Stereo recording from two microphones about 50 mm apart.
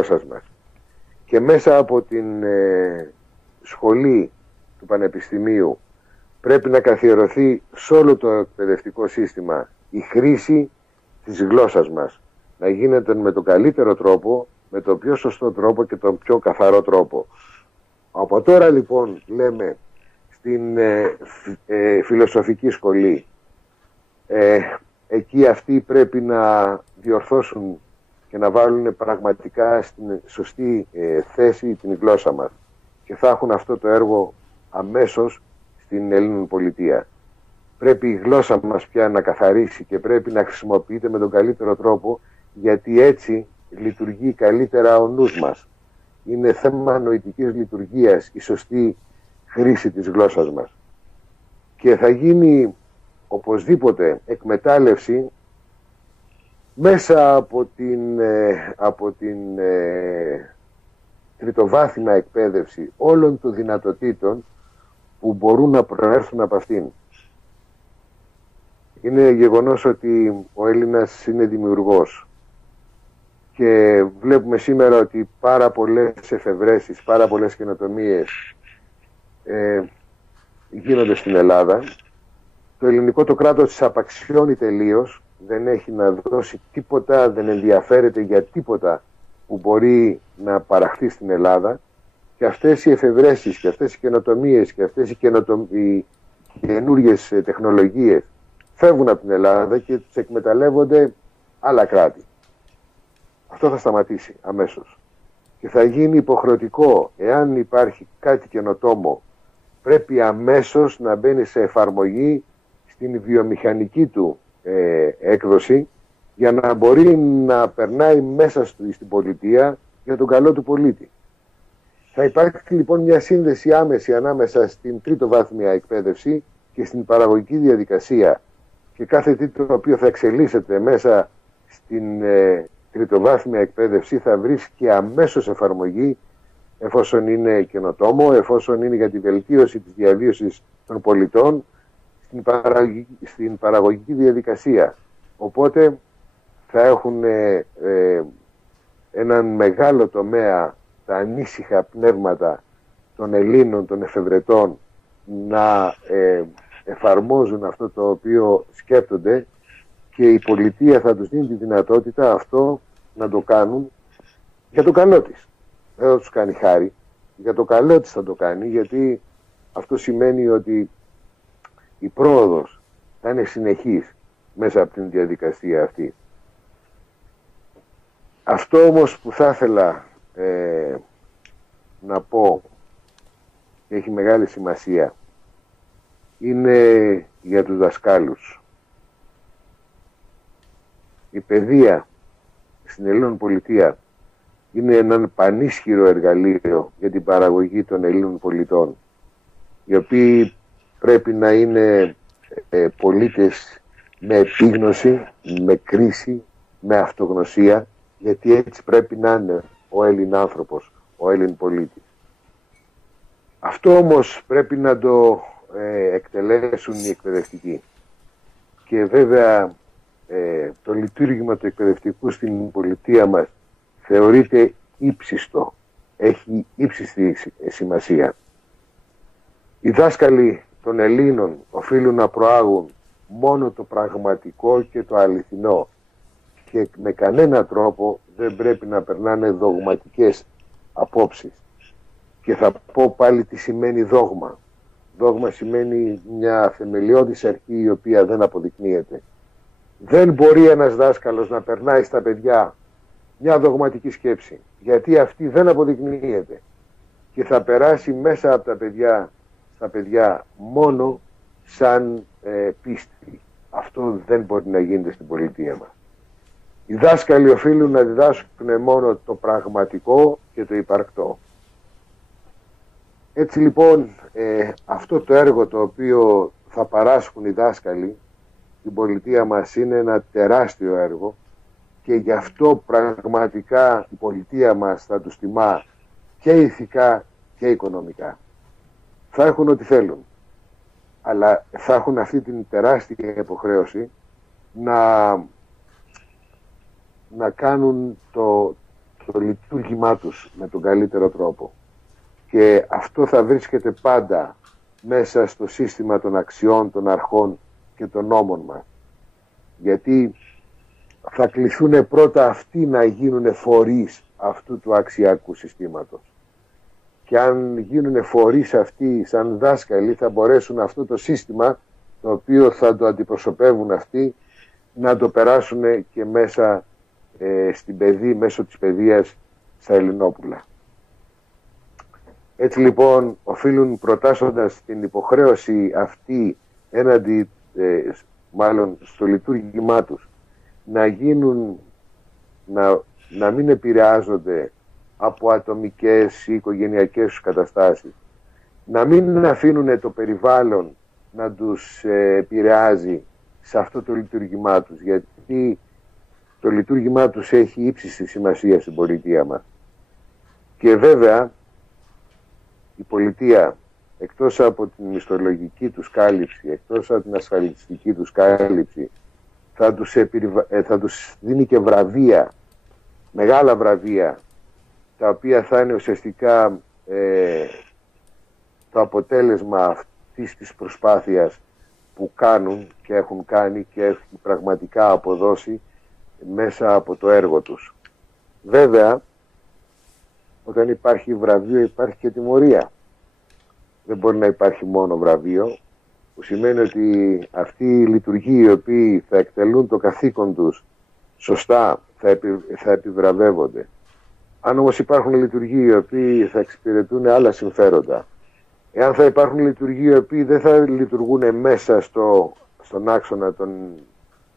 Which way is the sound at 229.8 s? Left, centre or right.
Centre.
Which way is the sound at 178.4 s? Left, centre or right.
Centre.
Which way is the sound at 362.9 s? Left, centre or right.
Centre.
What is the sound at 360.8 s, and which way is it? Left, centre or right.
Speech, centre.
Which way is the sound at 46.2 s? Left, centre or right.
Centre.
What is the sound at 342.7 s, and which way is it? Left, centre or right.
A man's voice, centre.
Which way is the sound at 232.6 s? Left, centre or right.
Centre.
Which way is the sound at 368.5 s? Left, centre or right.
Centre.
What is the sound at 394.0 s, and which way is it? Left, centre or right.
A man's voice, centre.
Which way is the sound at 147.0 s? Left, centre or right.
Centre.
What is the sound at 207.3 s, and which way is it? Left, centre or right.
Speech, centre.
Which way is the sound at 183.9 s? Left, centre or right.
Centre.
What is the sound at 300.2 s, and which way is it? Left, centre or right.
Speech, centre.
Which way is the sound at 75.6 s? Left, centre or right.
Centre.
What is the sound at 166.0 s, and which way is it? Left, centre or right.
Speech, centre.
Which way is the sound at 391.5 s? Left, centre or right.
Centre.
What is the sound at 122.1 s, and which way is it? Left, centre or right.
Speech, centre.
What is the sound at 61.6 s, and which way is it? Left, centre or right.
A man's voice, centre.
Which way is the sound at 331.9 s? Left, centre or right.
Centre.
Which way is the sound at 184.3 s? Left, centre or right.
Centre.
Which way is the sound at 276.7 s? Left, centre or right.
Centre.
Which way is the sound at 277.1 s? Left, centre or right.
Centre.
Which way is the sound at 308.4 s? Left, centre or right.
Centre.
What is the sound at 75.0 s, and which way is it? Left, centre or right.
Speech, centre.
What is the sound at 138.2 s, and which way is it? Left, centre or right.
A man's voice, centre.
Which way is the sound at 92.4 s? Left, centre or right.
Centre.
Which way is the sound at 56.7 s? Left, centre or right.
Centre.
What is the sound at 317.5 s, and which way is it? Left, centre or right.
Speech, centre.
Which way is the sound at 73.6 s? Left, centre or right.
Centre.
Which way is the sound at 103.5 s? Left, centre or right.
Centre.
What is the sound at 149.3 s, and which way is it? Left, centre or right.
Speech, centre.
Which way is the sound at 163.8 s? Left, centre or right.
Centre.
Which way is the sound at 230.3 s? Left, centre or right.
Centre.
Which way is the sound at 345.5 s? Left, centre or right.
Centre.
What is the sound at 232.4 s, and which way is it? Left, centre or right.
A man's voice, centre.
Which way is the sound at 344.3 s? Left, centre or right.
Centre.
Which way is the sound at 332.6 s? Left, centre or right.
Centre.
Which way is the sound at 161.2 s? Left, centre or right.
Centre.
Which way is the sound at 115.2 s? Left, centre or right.
Centre.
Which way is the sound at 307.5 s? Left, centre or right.
Centre.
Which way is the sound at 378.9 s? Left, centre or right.
Centre.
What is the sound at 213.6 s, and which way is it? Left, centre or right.
Speech, centre.